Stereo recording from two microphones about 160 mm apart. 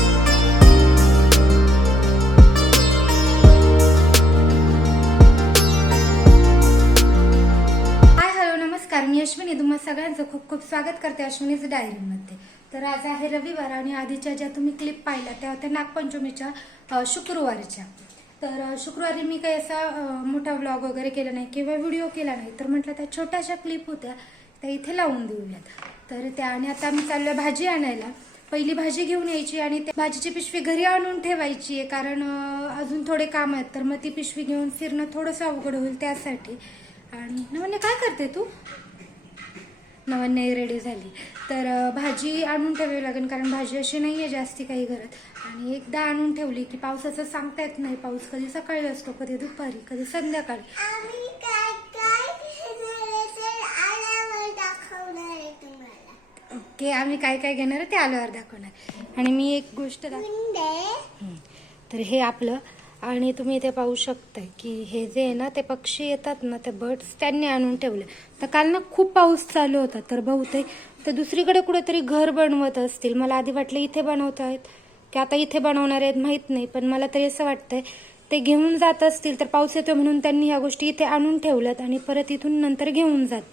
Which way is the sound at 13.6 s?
Centre (ahead or behind).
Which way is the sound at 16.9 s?
5° left (ahead or behind).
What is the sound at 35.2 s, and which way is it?
A woman's voice, 15° left (ahead or behind).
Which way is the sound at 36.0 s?
5° left (ahead or behind).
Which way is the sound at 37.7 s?
10° right (ahead or behind).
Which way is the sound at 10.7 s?
Centre (ahead or behind).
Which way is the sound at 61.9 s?
10° right (ahead or behind).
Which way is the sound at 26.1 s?
10° left (ahead or behind).